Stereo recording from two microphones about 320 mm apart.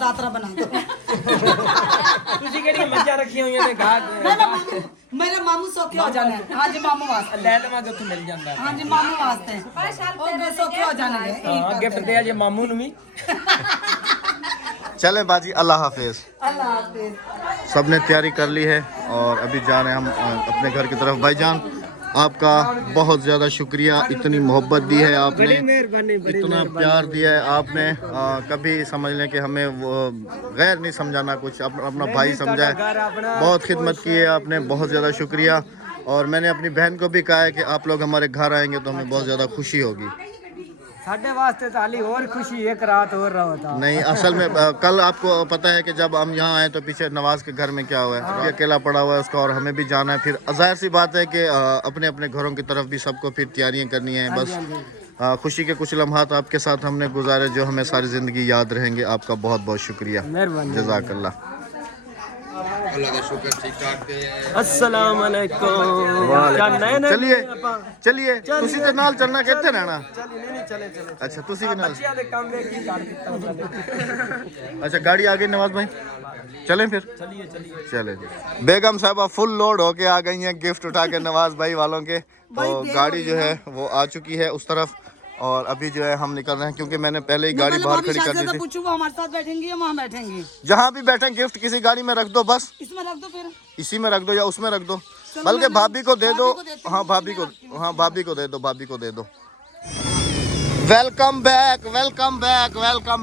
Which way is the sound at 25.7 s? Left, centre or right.
Right.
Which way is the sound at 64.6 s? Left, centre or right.
Centre.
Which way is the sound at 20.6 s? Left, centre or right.
Centre.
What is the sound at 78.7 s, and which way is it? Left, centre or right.
Speech, centre.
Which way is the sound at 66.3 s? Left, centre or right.
Centre.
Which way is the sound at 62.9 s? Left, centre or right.
Right.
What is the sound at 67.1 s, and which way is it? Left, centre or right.
A man's voice, centre.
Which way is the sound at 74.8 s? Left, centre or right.
Centre.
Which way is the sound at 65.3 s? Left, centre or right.
Centre.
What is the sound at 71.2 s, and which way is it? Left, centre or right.
A man's voice, centre.